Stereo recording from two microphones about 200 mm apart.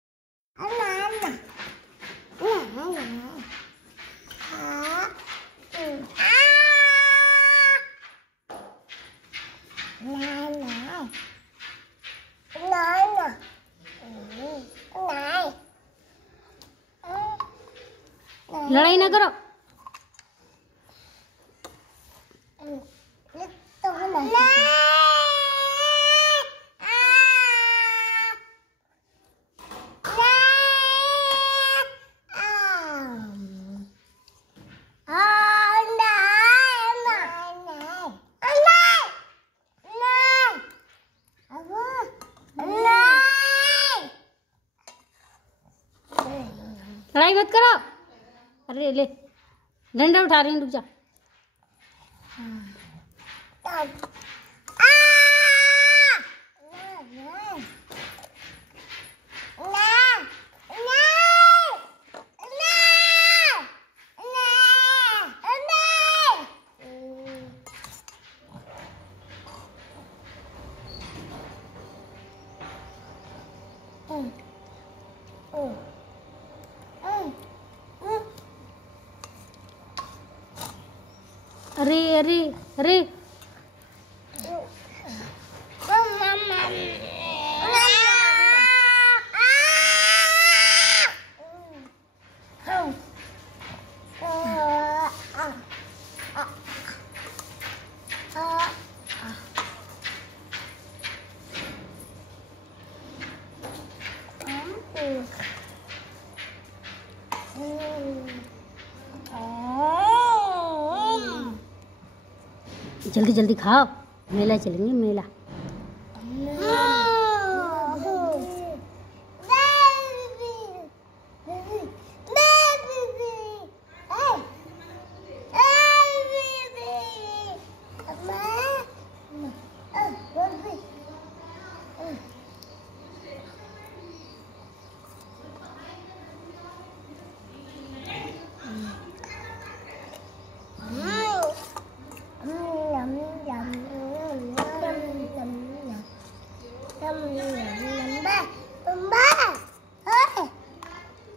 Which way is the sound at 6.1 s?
20° left (ahead or behind).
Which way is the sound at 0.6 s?
5° left (ahead or behind).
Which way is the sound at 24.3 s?
20° left (ahead or behind).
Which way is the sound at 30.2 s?
15° left (ahead or behind).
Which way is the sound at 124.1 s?
20° left (ahead or behind).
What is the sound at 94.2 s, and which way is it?
Child singing, 15° left (ahead or behind).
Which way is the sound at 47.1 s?
20° left (ahead or behind).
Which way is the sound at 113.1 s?
10° left (ahead or behind).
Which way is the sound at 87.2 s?
20° left (ahead or behind).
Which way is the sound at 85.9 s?
15° left (ahead or behind).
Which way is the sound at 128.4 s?
35° left (ahead or behind).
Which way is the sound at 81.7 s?
20° left (ahead or behind).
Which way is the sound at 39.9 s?
5° left (ahead or behind).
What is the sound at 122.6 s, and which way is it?
Child singing, 15° left (ahead or behind).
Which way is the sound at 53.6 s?
Centre (ahead or behind).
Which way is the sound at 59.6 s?
10° left (ahead or behind).